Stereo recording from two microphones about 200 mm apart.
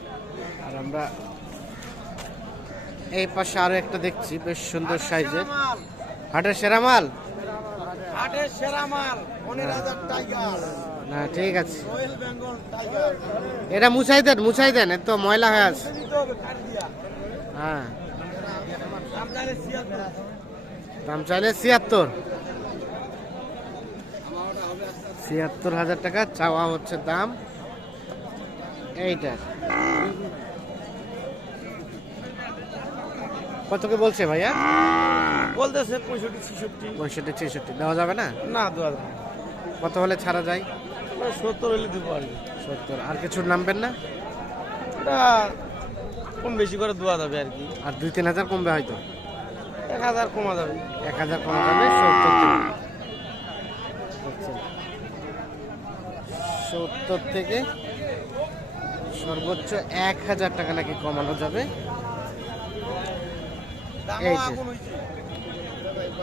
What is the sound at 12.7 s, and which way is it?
A man's voice, 25° left (ahead or behind).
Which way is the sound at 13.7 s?
Centre (ahead or behind).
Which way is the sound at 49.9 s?
5° left (ahead or behind).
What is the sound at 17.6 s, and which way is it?
A man's voice, centre (ahead or behind).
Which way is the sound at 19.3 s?
15° left (ahead or behind).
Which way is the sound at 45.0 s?
10° left (ahead or behind).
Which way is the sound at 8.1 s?
10° left (ahead or behind).